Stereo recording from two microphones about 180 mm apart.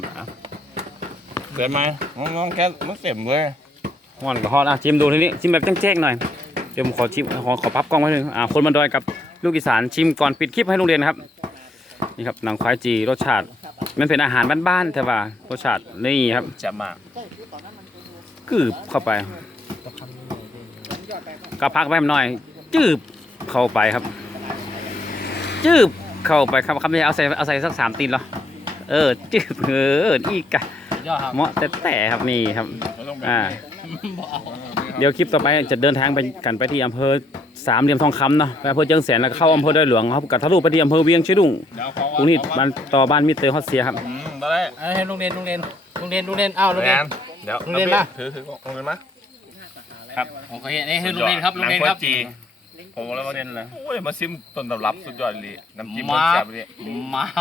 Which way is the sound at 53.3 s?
10° right (ahead or behind).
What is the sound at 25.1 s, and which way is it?
Vehicle, 65° left (ahead or behind).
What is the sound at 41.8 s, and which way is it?
Speech, 45° left (ahead or behind).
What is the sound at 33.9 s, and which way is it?
Speech, 5° right (ahead or behind).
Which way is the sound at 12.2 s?
5° left (ahead or behind).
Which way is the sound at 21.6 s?
5° left (ahead or behind).